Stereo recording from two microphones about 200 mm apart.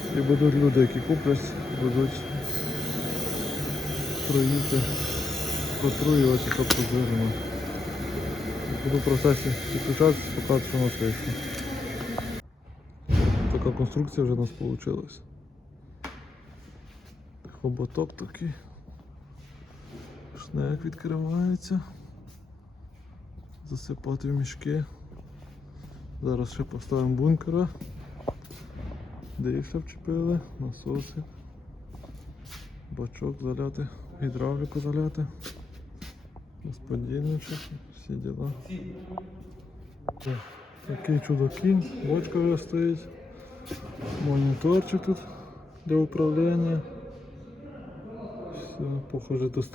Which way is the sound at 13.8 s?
10° right (ahead or behind).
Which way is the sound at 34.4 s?
Centre (ahead or behind).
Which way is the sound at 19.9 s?
Centre (ahead or behind).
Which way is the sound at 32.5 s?
5° right (ahead or behind).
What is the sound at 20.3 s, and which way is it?
Speech, 5° right (ahead or behind).